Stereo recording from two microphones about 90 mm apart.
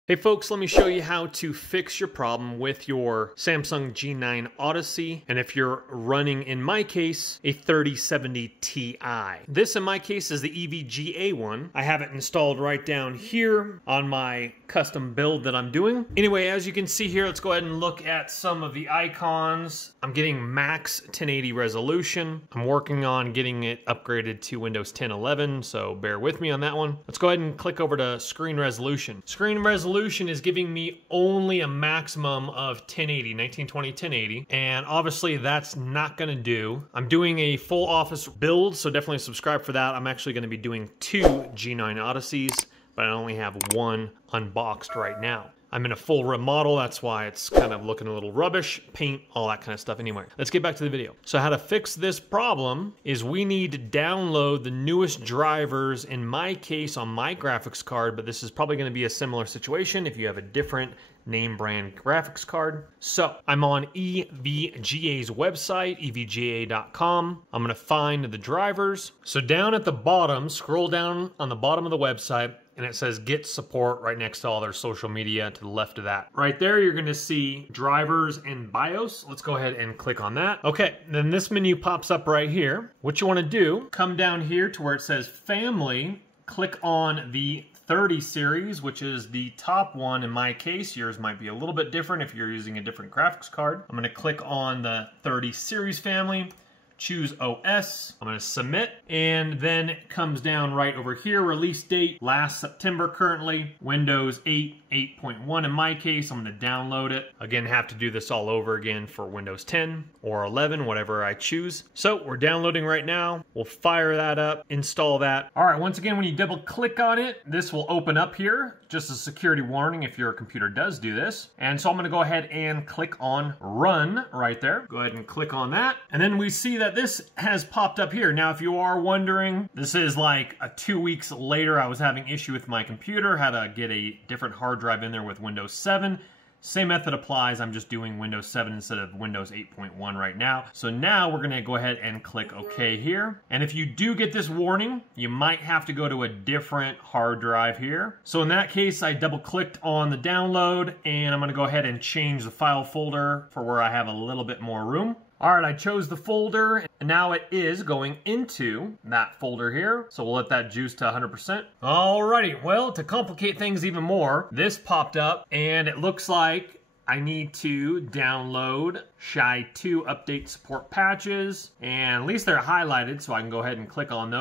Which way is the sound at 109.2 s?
5° left (ahead or behind).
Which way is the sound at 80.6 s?
5° right (ahead or behind).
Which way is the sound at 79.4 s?
40° right (ahead or behind).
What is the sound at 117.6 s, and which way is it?
Speech, 5° right (ahead or behind).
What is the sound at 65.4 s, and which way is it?
Speech, 5° right (ahead or behind).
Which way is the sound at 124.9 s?
30° left (ahead or behind).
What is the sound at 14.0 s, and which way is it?
Speech, 15° right (ahead or behind).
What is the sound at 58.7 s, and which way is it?
Speech, 15° right (ahead or behind).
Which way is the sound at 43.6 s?
Centre (ahead or behind).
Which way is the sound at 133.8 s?
25° left (ahead or behind).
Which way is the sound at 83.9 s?
15° left (ahead or behind).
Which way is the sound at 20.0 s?
Centre (ahead or behind).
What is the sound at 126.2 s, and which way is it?
Speech, 15° left (ahead or behind).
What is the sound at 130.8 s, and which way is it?
Speech, 20° left (ahead or behind).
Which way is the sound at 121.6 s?
15° right (ahead or behind).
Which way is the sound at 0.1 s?
Centre (ahead or behind).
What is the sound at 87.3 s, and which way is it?
Speech, 20° left (ahead or behind).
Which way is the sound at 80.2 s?
20° right (ahead or behind).